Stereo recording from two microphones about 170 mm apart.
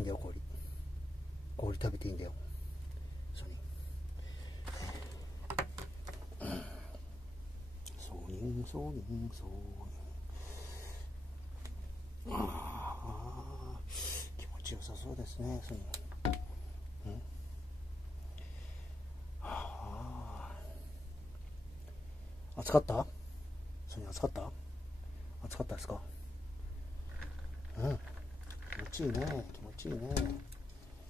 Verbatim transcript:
いいんだよ、氷。氷食べていいんだよ。ソニン。ソニン、ソニン、ソニン。ああ、気持ちよさそうですね、ソニン。うん。はあ。暑かった？ソニン、暑かった？暑かったですか？うん。気持ちいいね、気持ちいいね。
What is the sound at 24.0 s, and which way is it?
Speech, centre (ahead or behind).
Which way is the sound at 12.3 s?
10° left (ahead or behind).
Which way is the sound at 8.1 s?
10° right (ahead or behind).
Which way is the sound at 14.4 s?
20° left (ahead or behind).